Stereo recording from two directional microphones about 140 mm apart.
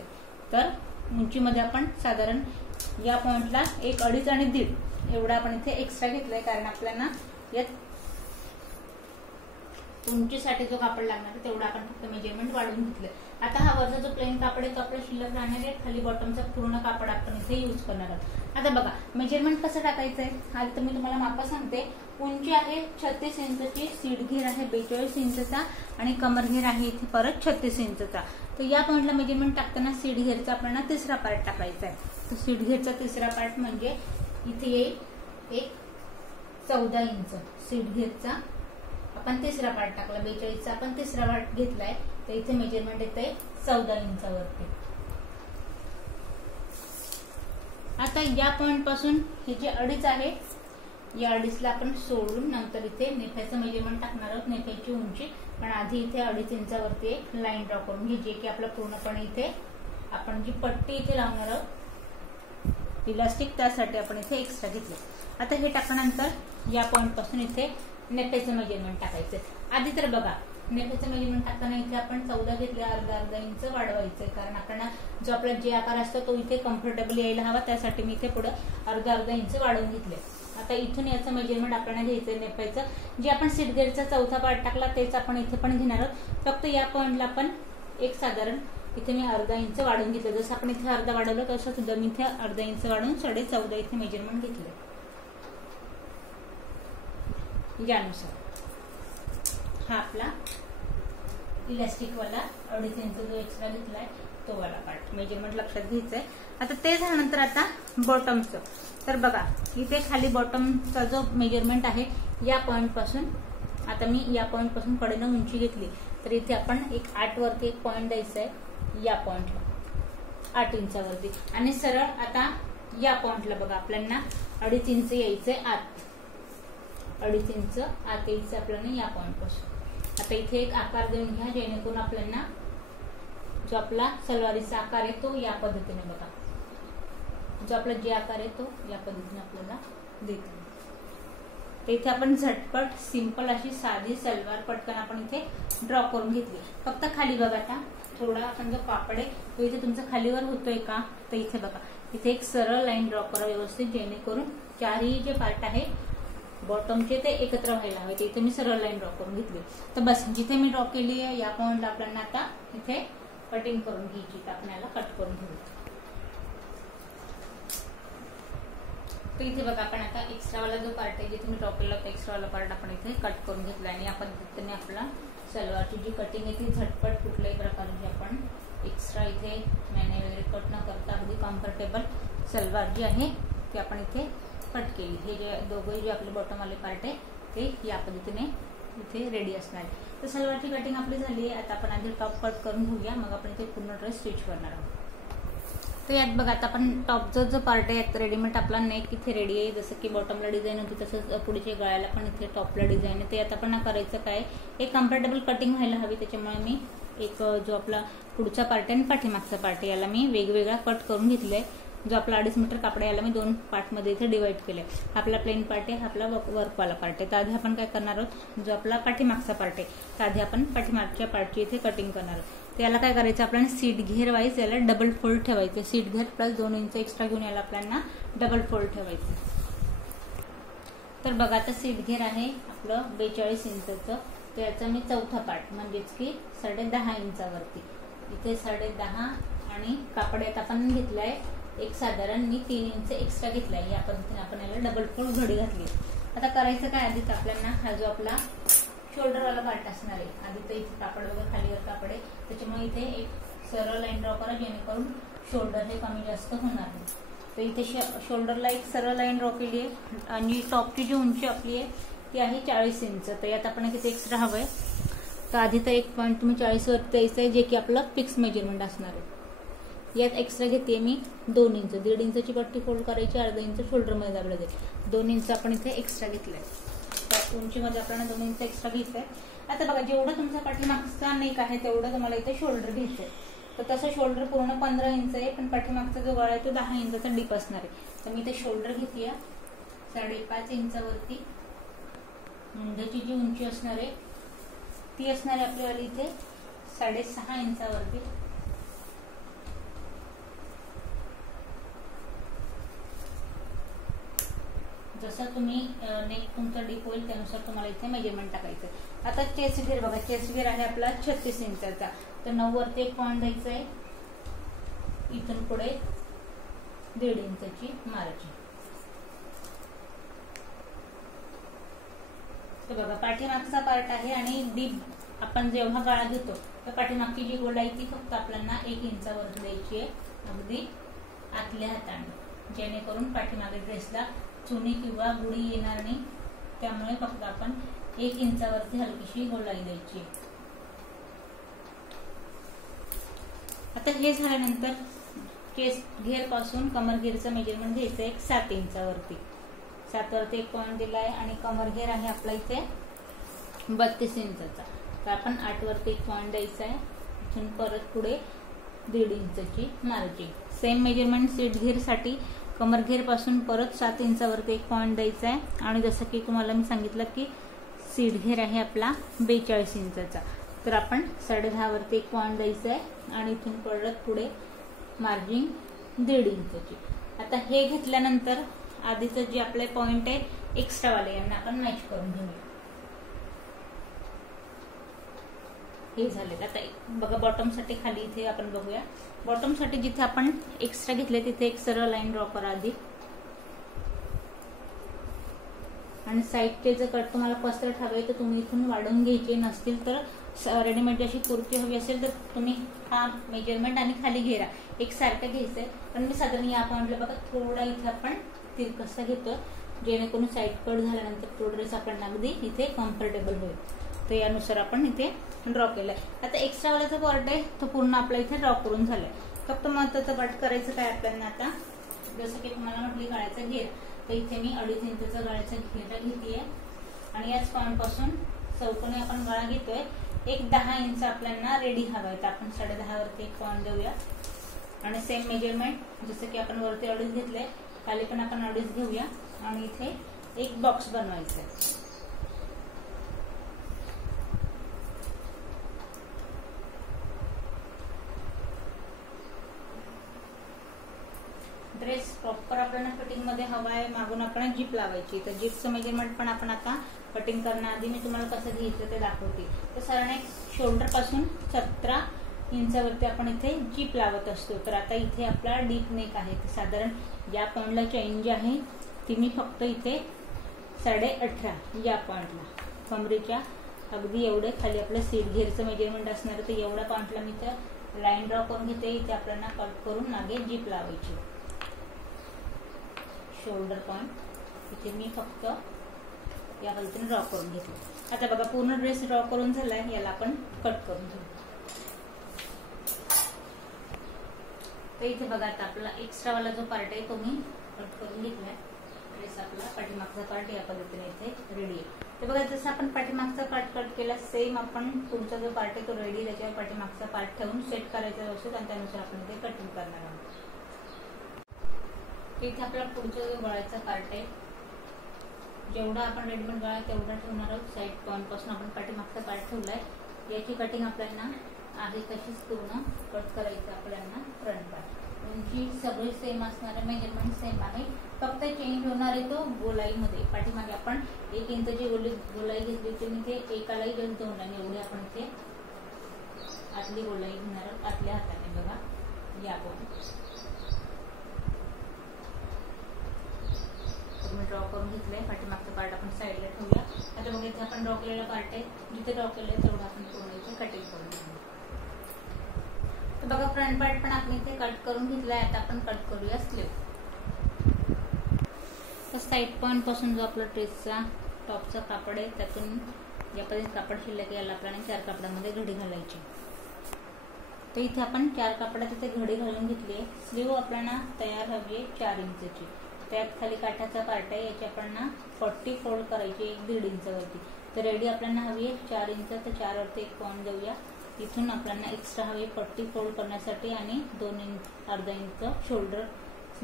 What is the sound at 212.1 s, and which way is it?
A woman's voice, 45° left (ahead or behind).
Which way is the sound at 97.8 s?
80° left.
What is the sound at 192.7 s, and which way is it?
A woman's voice, 20° left (ahead or behind).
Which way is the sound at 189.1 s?
Centre (ahead or behind).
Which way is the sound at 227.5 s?
40° left (ahead or behind).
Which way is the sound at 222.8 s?
85° left.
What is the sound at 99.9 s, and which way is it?
Speech, 50° left (ahead or behind).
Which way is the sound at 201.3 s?
55° left (ahead or behind).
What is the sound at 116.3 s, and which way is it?
A woman's voice, 10° left (ahead or behind).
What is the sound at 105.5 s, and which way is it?
A woman's voice, 25° left (ahead or behind).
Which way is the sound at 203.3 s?
50° left (ahead or behind).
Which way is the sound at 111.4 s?
40° left (ahead or behind).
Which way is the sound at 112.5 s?
15° left (ahead or behind).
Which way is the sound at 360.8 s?
45° left (ahead or behind).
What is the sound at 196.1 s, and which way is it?
A woman's voice, 30° left (ahead or behind).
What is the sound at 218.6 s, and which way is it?
A woman's voice, 65° left (ahead or behind).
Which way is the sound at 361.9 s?
30° left (ahead or behind).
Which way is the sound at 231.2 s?
40° left (ahead or behind).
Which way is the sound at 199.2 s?
50° left (ahead or behind).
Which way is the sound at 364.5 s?
15° left (ahead or behind).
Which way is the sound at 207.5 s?
50° left (ahead or behind).